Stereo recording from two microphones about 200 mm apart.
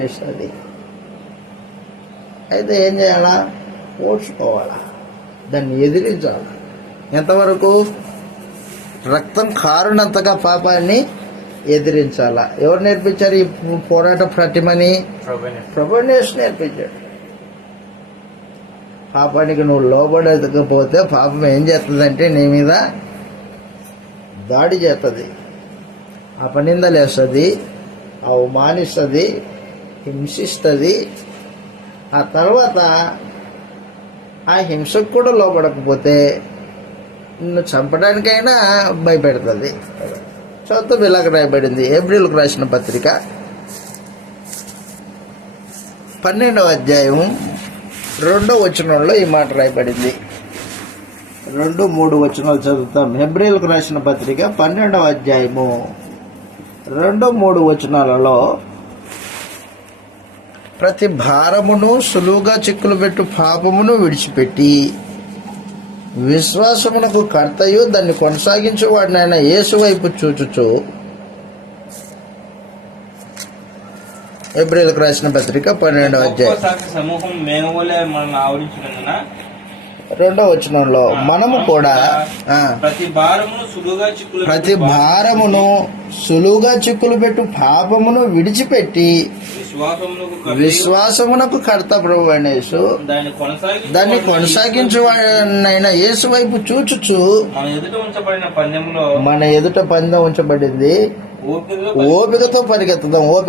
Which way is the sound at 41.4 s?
50° left (ahead or behind).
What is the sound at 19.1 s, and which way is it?
Speech, 50° left (ahead or behind).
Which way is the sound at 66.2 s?
50° left (ahead or behind).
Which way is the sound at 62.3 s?
60° left (ahead or behind).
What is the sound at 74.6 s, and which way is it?
Speech, 50° left (ahead or behind).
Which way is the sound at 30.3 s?
50° left (ahead or behind).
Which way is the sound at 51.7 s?
40° left (ahead or behind).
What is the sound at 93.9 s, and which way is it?
A man's voice, 50° left (ahead or behind).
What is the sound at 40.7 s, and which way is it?
A man's voice, 45° left (ahead or behind).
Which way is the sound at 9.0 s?
55° left (ahead or behind).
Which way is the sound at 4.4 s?
45° left (ahead or behind).